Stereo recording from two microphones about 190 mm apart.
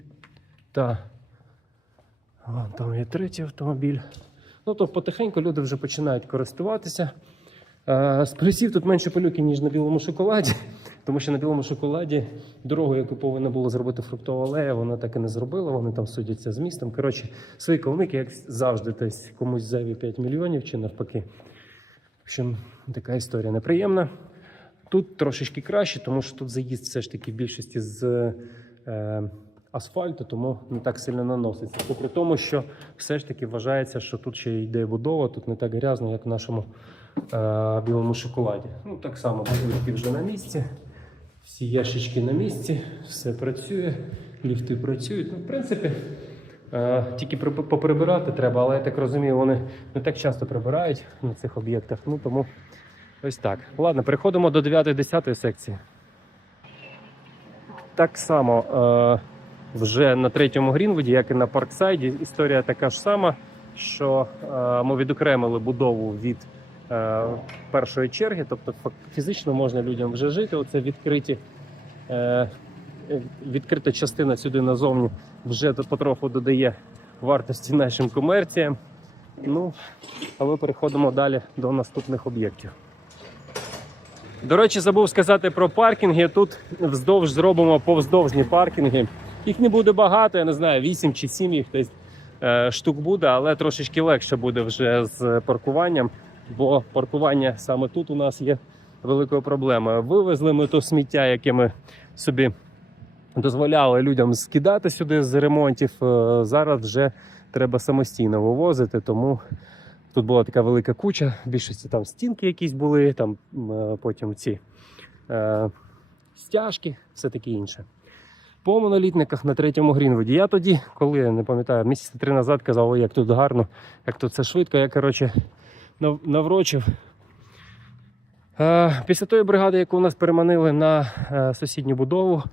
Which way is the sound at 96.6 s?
25° right (ahead or behind).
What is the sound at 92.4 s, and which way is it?
Speech, 5° right (ahead or behind).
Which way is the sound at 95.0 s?
15° right (ahead or behind).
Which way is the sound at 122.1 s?
10° right (ahead or behind).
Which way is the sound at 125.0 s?
10° right (ahead or behind).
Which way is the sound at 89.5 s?
30° right (ahead or behind).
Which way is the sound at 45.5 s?
15° left (ahead or behind).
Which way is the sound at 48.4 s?
5° right (ahead or behind).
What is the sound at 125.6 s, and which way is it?
Speech, 40° right (ahead or behind).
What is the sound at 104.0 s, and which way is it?
Speech, 20° right (ahead or behind).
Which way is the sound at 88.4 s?
15° right (ahead or behind).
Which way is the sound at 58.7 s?
30° right (ahead or behind).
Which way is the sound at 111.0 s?
10° left (ahead or behind).